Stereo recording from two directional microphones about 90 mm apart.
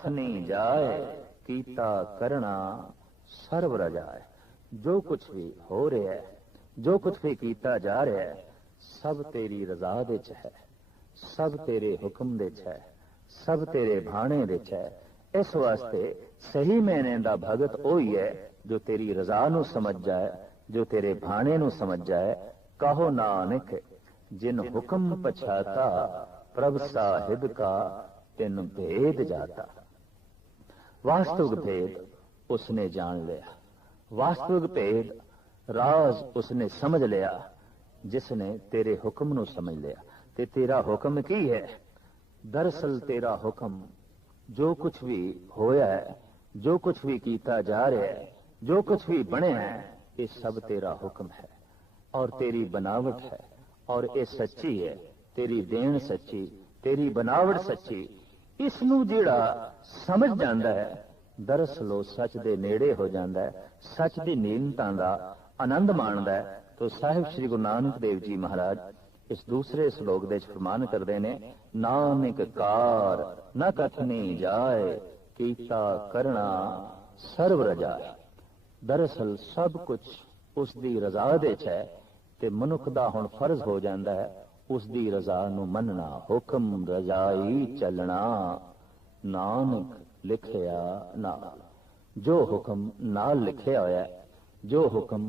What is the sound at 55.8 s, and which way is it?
A man's voice, 40° right (ahead or behind).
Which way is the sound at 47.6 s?
45° right (ahead or behind).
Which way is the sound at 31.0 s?
35° right (ahead or behind).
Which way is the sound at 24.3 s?
40° right (ahead or behind).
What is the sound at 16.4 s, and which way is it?
A man's voice, 30° right (ahead or behind).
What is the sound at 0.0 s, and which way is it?
A man's voice, 35° right (ahead or behind).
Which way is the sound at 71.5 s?
45° right (ahead or behind).